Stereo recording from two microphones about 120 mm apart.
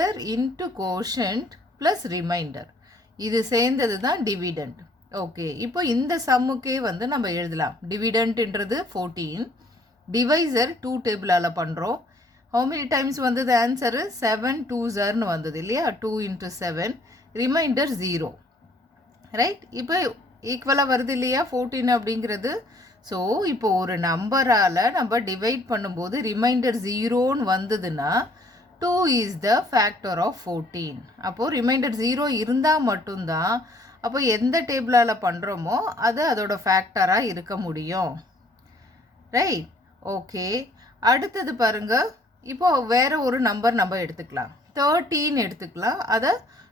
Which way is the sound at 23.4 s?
30° right (ahead or behind).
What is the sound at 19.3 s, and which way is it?
A woman's voice, 30° right (ahead or behind).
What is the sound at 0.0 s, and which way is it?
A woman's voice, 30° right (ahead or behind).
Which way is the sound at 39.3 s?
25° right (ahead or behind).